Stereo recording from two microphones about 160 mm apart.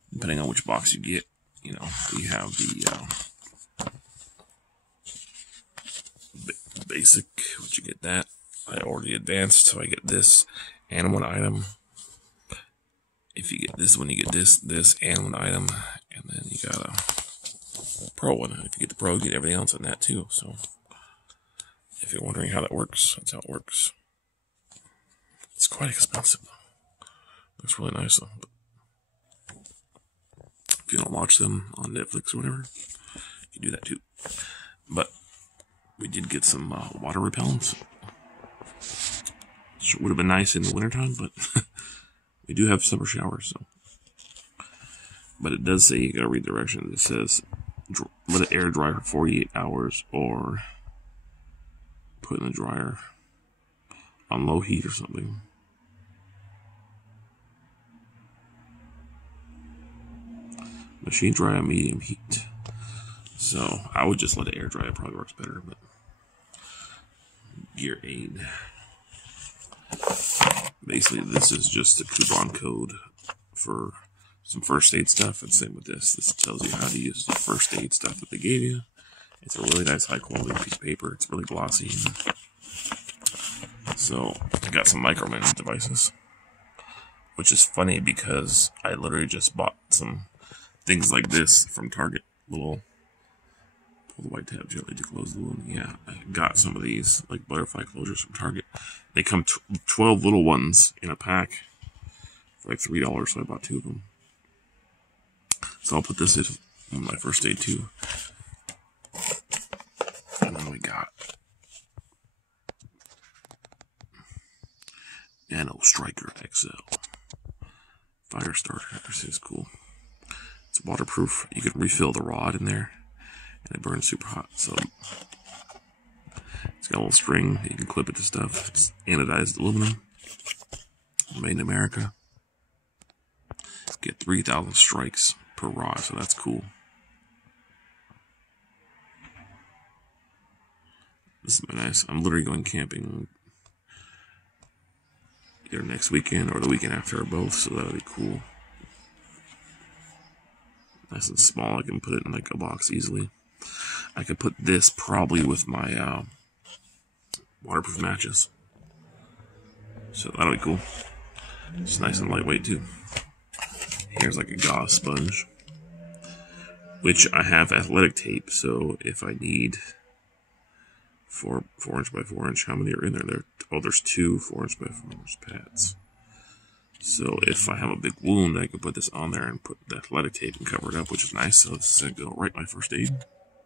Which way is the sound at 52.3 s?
20° right (ahead or behind).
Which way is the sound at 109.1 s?
30° right (ahead or behind).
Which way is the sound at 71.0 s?
15° right (ahead or behind).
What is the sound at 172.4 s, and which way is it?
Speech, 15° right (ahead or behind).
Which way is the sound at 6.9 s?
5° left (ahead or behind).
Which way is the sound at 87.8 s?
15° right (ahead or behind).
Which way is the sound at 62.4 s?
25° right (ahead or behind).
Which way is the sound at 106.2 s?
25° right (ahead or behind).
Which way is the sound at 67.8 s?
15° right (ahead or behind).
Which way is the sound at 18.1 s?
10° left (ahead or behind).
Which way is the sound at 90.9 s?
10° right (ahead or behind).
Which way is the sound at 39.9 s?
10° right (ahead or behind).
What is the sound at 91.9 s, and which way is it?
Speech, 15° right (ahead or behind).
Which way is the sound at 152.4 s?
5° right (ahead or behind).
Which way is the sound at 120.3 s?
20° right (ahead or behind).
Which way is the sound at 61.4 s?
20° right (ahead or behind).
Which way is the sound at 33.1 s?
5° right (ahead or behind).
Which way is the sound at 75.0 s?
30° right (ahead or behind).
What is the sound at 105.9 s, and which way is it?
Speech, 5° right (ahead or behind).